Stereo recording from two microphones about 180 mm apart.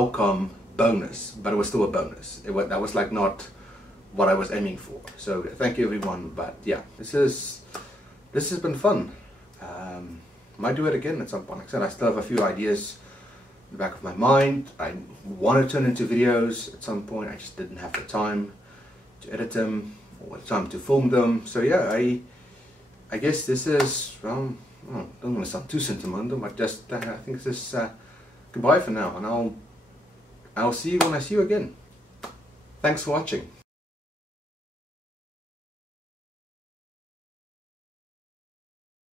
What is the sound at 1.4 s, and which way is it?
Speech, 5° left (ahead or behind).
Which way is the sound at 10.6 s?
5° left (ahead or behind).